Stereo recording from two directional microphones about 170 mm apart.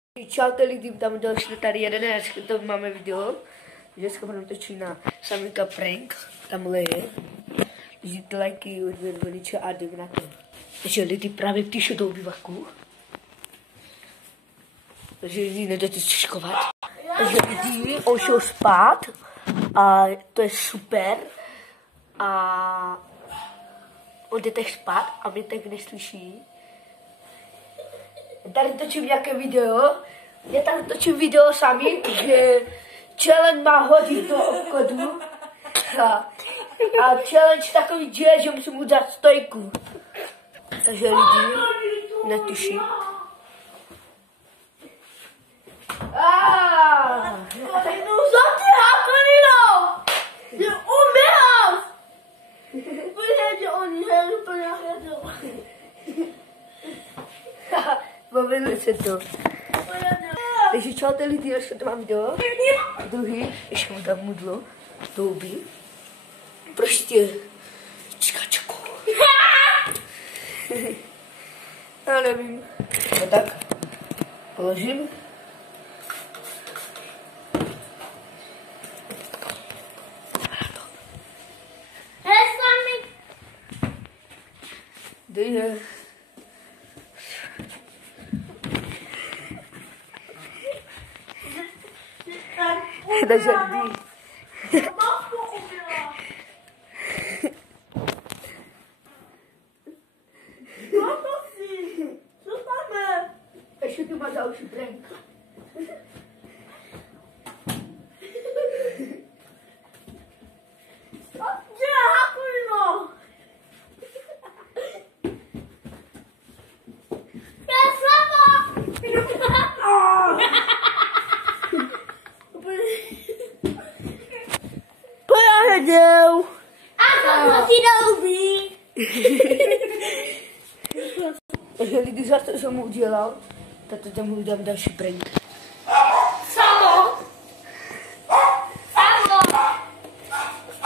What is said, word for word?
Ciao telidi, tam došli tady jeden, to máme video. Dneska budeme točit na Saminka prank, tam leje. Dejte lajky, odběr a jdeme na to. Takže lidi právě píšu do obyvaku. Takže lidi nejdete češkovat. Takže lidi, on šel spát a to je super. A on jde tak spát a mě tak neslyší. Tady točím nějaké video, já tady točím video sami, že challenge má hodit do obchodu a, a challenge takový je, že musím mu dát stojku. Takže lidi, netuší. Bavili se to. Takže čau lidi, ještě to mám video. Druhý, ještě mu dám mudlo do huby. Prostě čkačku. Já nevím. No tak, položím. Kde je? Takže lidi. Ještě tu má další prank. Não! Ah, não tirou o Takže lidi, za to jsem mu udělal, tak to tam mu dám další prank. Samo! Samo!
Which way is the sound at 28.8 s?
Centre (ahead or behind).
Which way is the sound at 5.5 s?
5° left (ahead or behind).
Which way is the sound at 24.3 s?
Centre (ahead or behind).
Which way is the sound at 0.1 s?
10° right (ahead or behind).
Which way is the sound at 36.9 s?
10° right (ahead or behind).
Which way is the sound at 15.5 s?
10° right (ahead or behind).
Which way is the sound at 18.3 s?
Centre (ahead or behind).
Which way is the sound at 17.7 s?
10° right (ahead or behind).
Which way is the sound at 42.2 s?
5° right (ahead or behind).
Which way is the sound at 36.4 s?
20° left (ahead or behind).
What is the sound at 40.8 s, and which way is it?
Speech, 15° right (ahead or behind).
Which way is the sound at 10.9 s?
Centre (ahead or behind).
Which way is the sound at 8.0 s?
10° right (ahead or behind).